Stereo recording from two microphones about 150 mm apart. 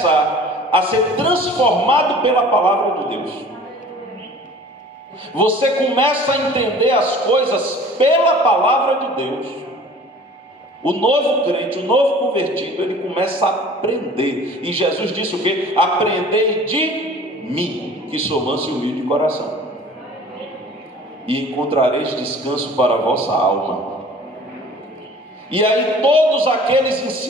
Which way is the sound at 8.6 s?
35° right (ahead or behind).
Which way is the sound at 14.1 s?
35° right (ahead or behind).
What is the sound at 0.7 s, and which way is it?
A man's voice, 35° right (ahead or behind).